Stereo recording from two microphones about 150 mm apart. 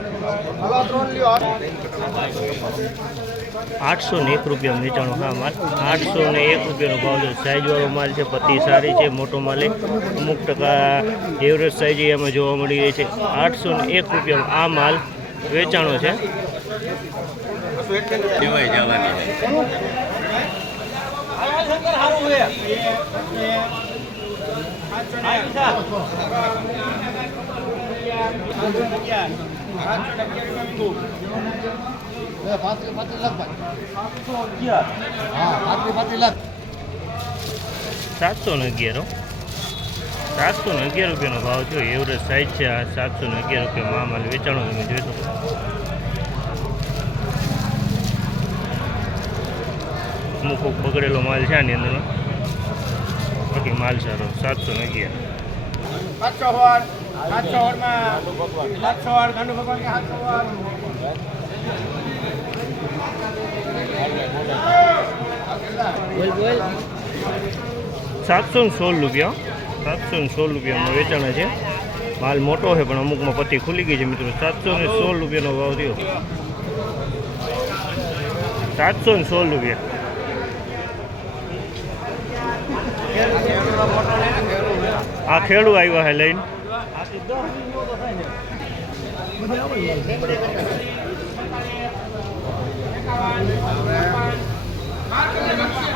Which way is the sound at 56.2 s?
10° right (ahead or behind).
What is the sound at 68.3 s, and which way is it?
Speech, 10° right (ahead or behind).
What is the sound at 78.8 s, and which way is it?
Speech, 10° right (ahead or behind).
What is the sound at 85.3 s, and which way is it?
Speech, 15° right (ahead or behind).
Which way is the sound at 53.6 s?
5° right (ahead or behind).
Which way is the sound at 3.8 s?
Centre (ahead or behind).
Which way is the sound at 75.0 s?
5° right (ahead or behind).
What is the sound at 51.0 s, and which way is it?
Speech, 5° right (ahead or behind).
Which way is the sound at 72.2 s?
10° right (ahead or behind).